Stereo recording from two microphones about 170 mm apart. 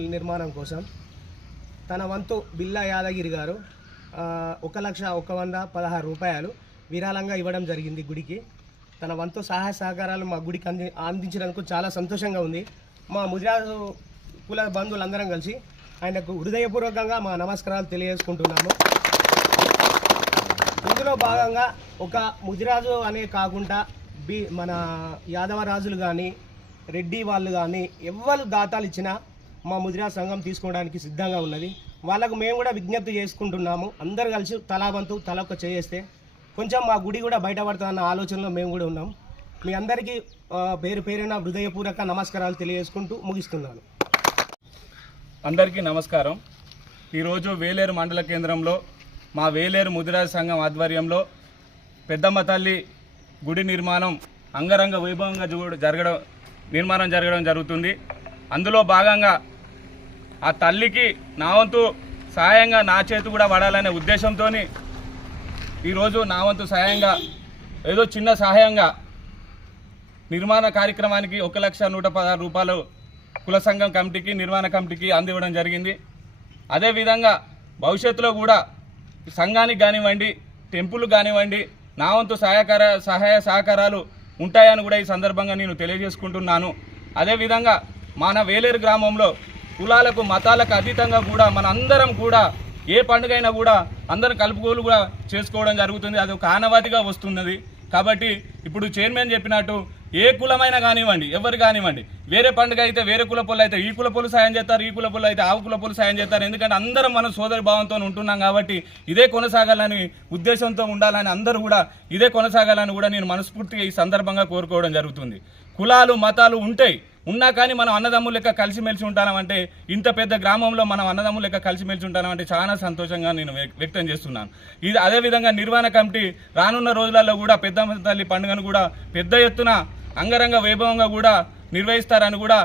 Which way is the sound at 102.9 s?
5° right (ahead or behind).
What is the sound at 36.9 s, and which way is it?
A man's voice, 10° right (ahead or behind).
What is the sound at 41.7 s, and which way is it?
A man's voice, 15° right (ahead or behind).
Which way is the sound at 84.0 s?
Centre (ahead or behind).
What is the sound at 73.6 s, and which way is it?
Speech, 5° right (ahead or behind).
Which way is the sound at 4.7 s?
20° right (ahead or behind).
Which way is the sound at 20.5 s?
45° left (ahead or behind).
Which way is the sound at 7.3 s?
20° right (ahead or behind).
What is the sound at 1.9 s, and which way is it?
Speech, 20° right (ahead or behind).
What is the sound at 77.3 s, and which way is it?
A man's voice, 30° right (ahead or behind).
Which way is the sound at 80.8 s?
Centre (ahead or behind).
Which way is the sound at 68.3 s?
30° right (ahead or behind).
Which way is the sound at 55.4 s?
5° right (ahead or behind).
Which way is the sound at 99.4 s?
35° right (ahead or behind).